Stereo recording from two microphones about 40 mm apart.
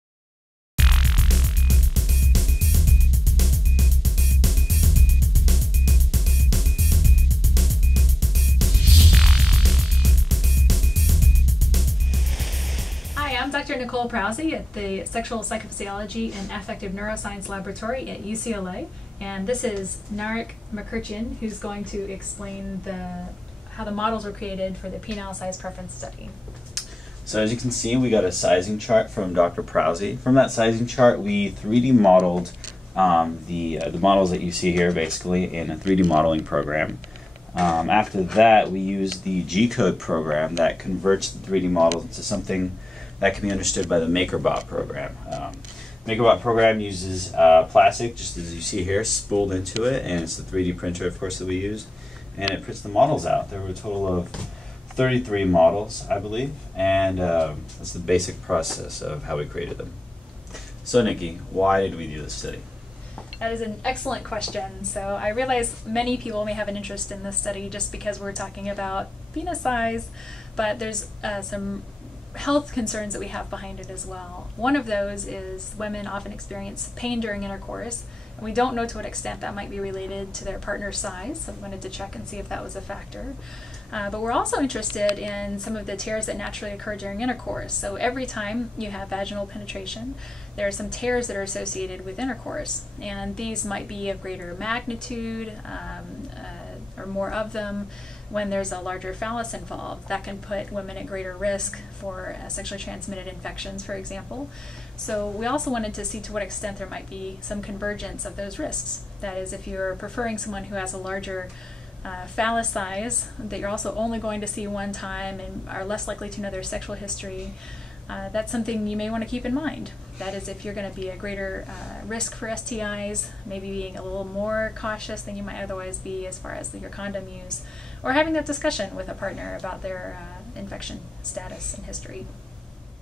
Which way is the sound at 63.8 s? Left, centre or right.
Centre.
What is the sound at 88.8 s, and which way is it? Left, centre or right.
A woman's voice, centre.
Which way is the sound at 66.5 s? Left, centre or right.
Centre.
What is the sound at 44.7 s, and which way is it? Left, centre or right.
Speech, centre.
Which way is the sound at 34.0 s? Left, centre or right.
Centre.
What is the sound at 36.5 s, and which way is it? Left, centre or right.
Speech, centre.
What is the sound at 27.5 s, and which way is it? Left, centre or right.
Speech, centre.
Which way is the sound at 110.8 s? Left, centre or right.
Centre.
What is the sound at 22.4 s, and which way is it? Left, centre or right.
Speech, centre.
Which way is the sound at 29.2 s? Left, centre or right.
Centre.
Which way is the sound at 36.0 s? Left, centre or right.
Right.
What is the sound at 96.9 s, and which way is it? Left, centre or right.
A woman's voice, centre.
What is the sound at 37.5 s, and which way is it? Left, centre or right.
Speech, centre.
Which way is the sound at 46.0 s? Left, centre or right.
Centre.